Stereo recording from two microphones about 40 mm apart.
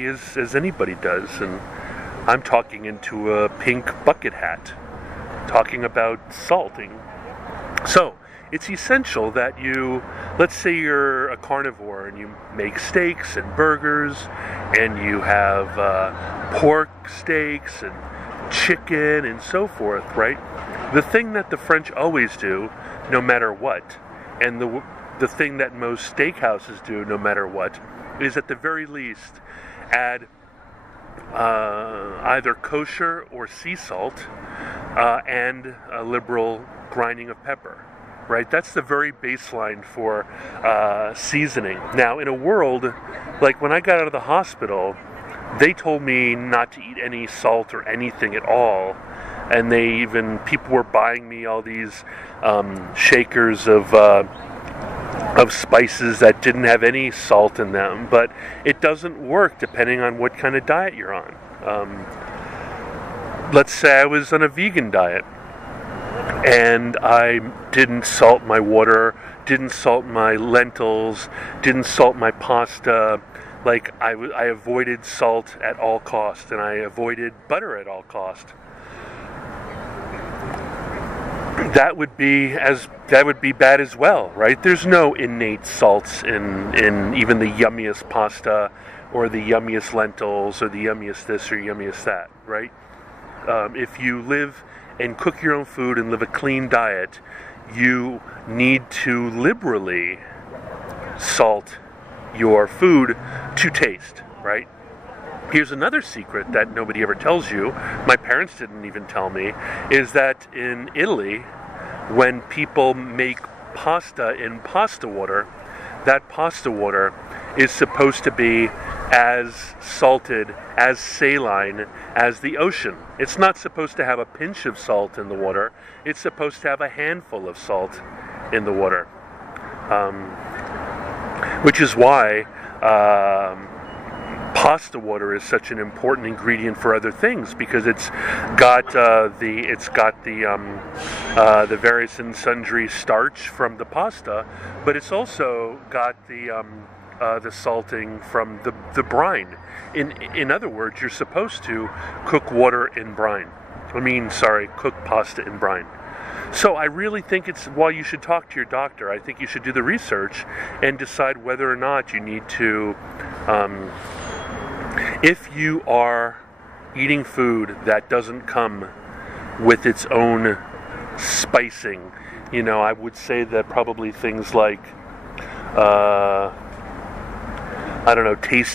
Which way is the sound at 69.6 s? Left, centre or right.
Right.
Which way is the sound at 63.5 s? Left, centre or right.
Centre.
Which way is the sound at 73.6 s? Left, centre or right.
Centre.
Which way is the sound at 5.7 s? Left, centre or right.
Centre.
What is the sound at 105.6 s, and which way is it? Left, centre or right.
Speech, centre.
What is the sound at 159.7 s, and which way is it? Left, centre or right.
Speech, centre.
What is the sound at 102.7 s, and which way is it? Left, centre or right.
Speech, centre.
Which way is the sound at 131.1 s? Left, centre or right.
Centre.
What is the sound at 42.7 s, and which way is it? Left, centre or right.
Speech, centre.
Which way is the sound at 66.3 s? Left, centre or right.
Centre.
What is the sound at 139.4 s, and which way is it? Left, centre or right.
Speech, centre.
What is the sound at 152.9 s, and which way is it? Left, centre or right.
Speech, centre.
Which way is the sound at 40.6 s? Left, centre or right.
Centre.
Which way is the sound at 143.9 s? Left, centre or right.
Centre.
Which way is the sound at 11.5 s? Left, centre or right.
Centre.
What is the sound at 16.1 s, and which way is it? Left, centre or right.
A man's voice, left.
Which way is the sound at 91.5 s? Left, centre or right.
Centre.